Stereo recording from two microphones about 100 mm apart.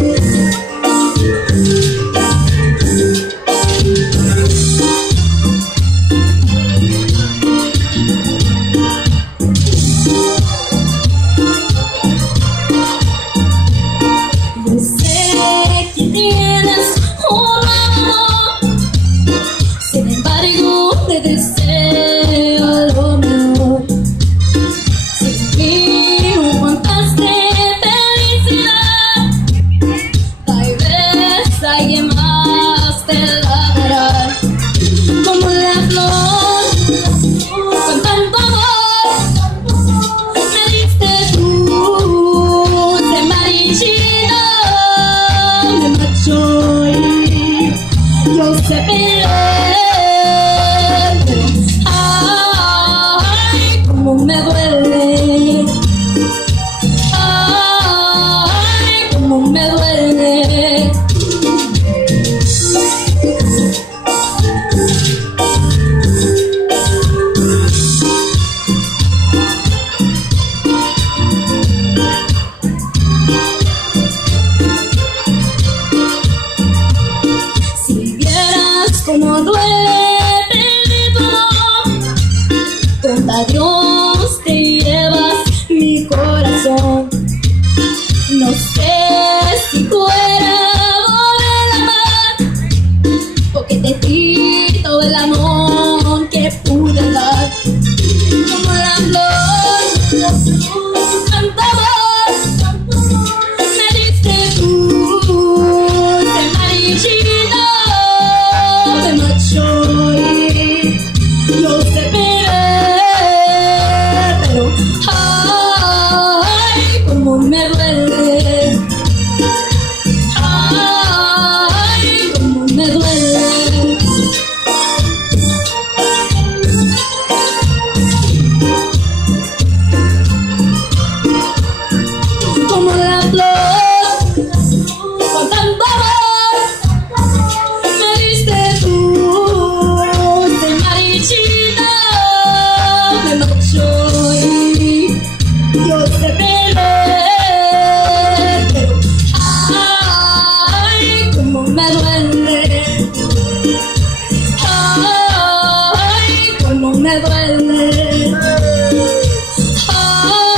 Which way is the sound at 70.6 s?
40° right (ahead or behind).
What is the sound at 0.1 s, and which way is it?
Music, 40° right (ahead or behind).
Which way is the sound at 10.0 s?
40° right (ahead or behind).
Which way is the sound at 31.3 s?
45° right (ahead or behind).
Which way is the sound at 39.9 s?
45° right (ahead or behind).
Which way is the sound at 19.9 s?
45° right (ahead or behind).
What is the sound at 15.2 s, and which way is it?
Music, 40° right (ahead or behind).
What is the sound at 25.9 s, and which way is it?
Music, 40° right (ahead or behind).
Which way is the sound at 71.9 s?
40° right (ahead or behind).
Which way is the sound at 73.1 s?
40° right (ahead or behind).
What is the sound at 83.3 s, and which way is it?
Music, 45° right (ahead or behind).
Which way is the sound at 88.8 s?
45° right (ahead or behind).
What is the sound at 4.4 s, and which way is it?
Music, 40° right (ahead or behind).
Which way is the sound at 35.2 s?
40° right (ahead or behind).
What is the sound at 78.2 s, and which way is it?
Music, 45° right (ahead or behind).